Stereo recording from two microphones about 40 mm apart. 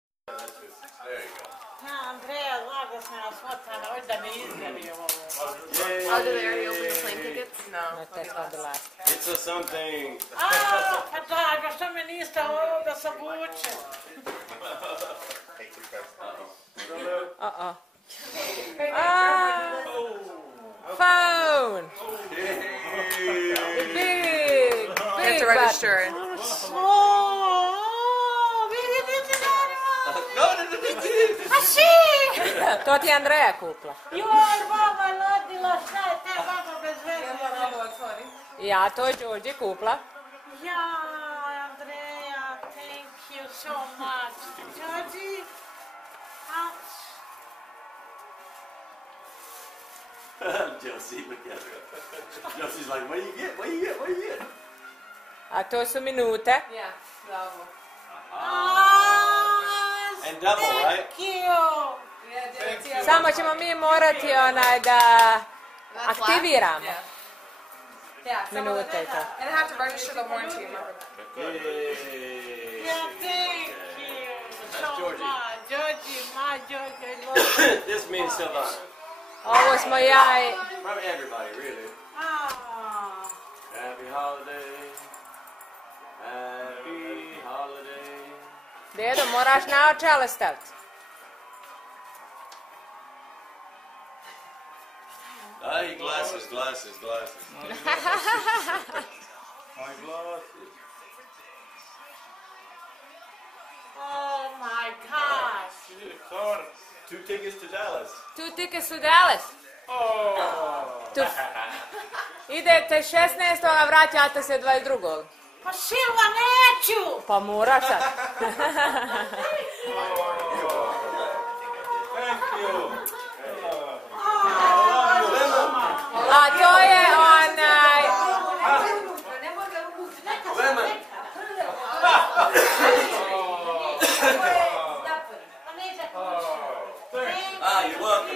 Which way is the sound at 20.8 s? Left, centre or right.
Centre.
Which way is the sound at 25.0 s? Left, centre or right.
Centre.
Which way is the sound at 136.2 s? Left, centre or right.
Centre.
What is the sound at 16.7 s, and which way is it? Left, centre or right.
Speech, centre.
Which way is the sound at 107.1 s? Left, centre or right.
Centre.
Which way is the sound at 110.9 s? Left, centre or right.
Centre.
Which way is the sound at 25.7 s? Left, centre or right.
Right.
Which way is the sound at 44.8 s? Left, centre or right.
Centre.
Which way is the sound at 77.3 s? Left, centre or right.
Left.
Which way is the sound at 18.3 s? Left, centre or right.
Centre.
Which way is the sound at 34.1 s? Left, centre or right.
Centre.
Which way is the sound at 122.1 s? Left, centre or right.
Centre.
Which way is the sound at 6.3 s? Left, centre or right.
Centre.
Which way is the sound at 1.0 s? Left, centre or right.
Centre.